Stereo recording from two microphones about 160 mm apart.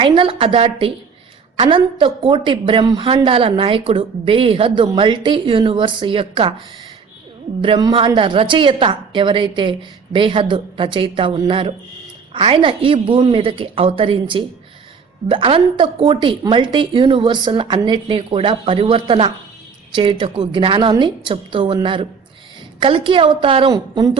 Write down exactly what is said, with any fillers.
Final authority, అనంత కోటి బ్రహ్మాండాల నాయకుడు, బేహద్ మల్టీ యూనివర్స్ యొక్క బ్రహ్మాండ రచయిత ఎవరైతే బేహద్ రచయిత ఉన్నారో ఆయన ఈ భూమి మీదకి అవతరించి అనంత కోటి మల్టీ యూనివర్స్లను అన్నిటినీ కూడా పరివర్తన చేయుటకు జ్ఞానాన్ని చెప్తూ ఉన్నారు. కల్కి అవతారం ఉంటూ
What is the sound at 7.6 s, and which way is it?
A woman's voice, 30° right (ahead or behind).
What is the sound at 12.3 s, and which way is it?
A woman's voice, 35° right (ahead or behind).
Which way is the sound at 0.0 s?
35° right (ahead or behind).